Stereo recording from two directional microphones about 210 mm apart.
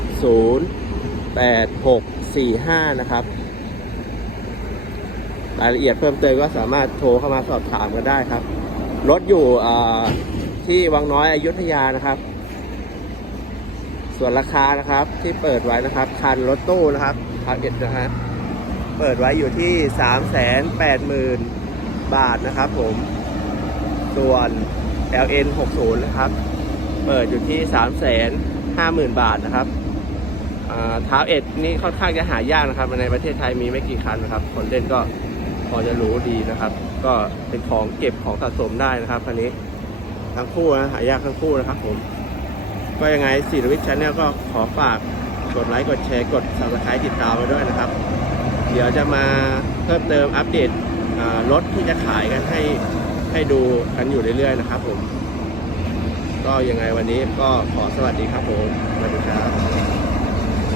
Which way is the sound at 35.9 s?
45° left (ahead or behind).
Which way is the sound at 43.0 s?
5° left (ahead or behind).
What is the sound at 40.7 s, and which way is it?
Speech, 10° left (ahead or behind).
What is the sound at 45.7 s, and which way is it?
Speech, 5° left (ahead or behind).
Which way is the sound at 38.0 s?
10° left (ahead or behind).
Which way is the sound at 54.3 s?
5° left (ahead or behind).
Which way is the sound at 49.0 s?
5° left (ahead or behind).